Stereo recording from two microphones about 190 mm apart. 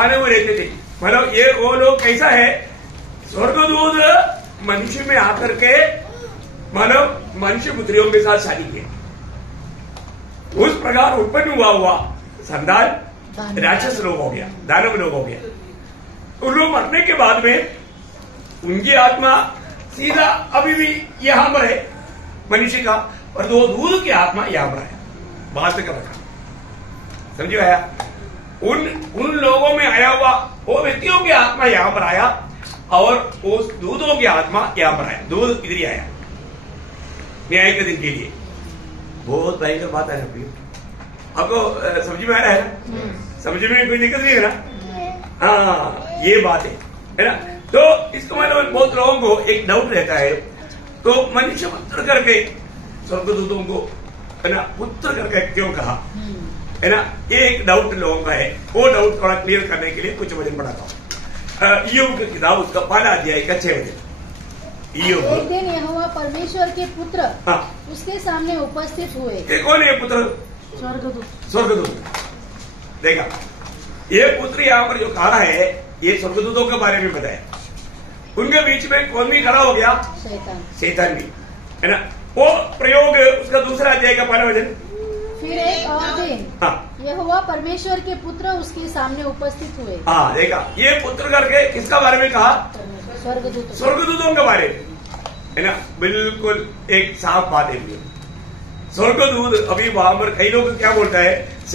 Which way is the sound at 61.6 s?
15° left (ahead or behind).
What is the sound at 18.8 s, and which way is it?
A man's voice, 15° left (ahead or behind).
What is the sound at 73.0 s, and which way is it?
A man's voice, 15° left (ahead or behind).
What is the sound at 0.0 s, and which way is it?
A man's voice, 10° left (ahead or behind).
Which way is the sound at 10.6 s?
15° left (ahead or behind).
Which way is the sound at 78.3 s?
15° left (ahead or behind).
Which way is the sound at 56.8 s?
15° left (ahead or behind).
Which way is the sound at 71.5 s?
15° left (ahead or behind).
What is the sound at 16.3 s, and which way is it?
A man's voice, 15° left (ahead or behind).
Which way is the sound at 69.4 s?
15° left (ahead or behind).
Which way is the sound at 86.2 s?
20° left (ahead or behind).